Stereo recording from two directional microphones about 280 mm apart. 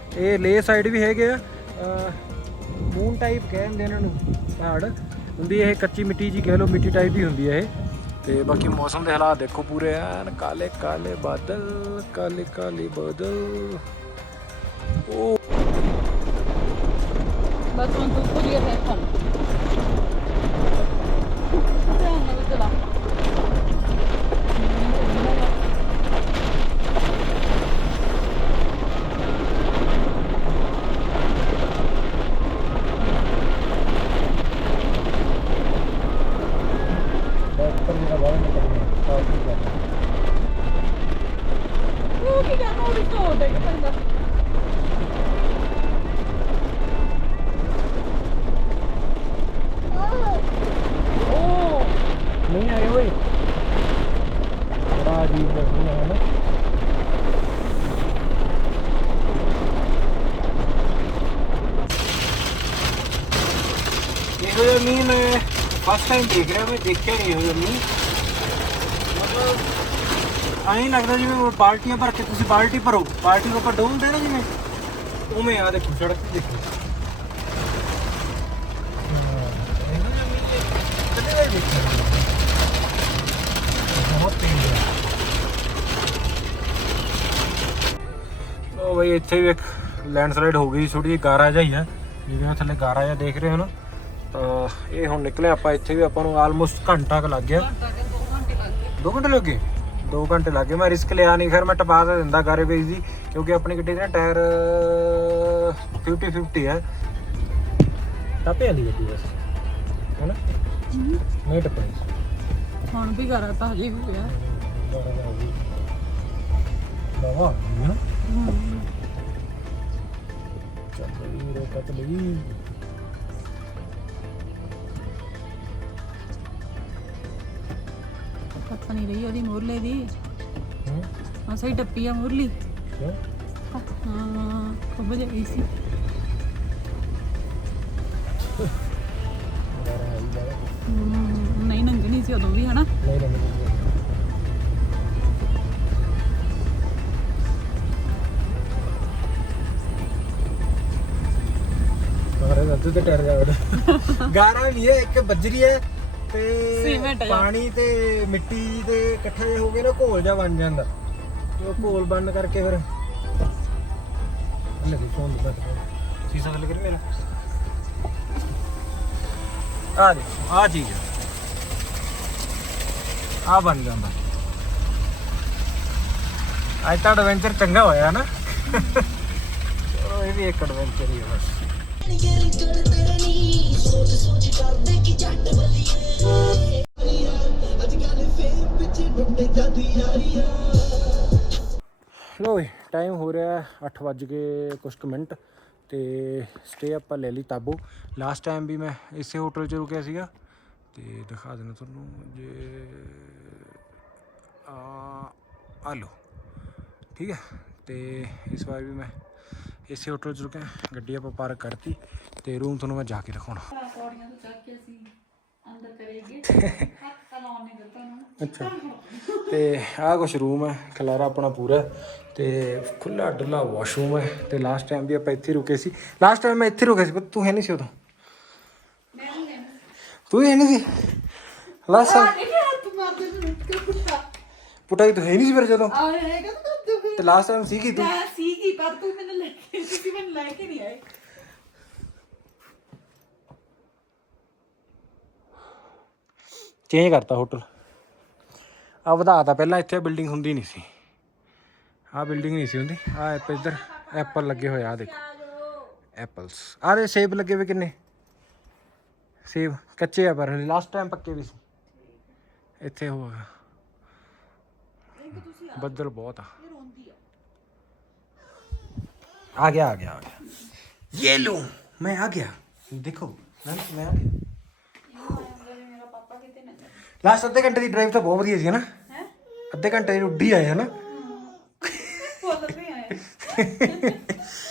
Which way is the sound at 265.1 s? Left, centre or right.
Centre.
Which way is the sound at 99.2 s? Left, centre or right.
Centre.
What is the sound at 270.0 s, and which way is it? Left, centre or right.
A man's voice, centre.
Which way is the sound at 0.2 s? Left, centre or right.
Centre.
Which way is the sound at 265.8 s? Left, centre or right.
Centre.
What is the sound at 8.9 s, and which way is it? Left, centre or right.
Speech, centre.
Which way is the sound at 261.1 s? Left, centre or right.
Centre.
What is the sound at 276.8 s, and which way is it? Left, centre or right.
A man's voice, centre.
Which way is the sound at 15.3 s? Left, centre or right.
Centre.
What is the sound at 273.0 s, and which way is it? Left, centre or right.
Speech, centre.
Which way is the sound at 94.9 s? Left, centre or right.
Centre.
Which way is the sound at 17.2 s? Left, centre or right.
Centre.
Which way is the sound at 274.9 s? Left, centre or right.
Centre.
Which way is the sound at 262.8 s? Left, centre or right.
Centre.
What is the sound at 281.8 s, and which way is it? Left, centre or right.
Chuckle, centre.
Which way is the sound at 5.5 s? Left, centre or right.
Centre.